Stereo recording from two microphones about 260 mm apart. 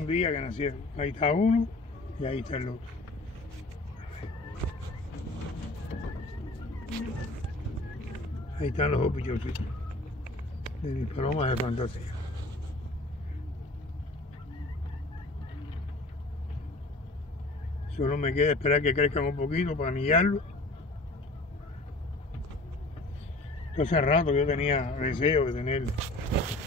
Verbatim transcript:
Un día que nacieron. Ahí está uno y ahí está el otro. Ahí están los dos pichoncitos de mis palomas de fantasía. Solo me queda esperar que crezcan un poquito para anillarlo. Hace rato yo tenía deseo de tener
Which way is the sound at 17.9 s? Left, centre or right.
Left.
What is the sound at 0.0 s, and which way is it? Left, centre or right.
Speech, left.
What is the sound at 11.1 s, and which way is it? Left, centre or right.
Speech, left.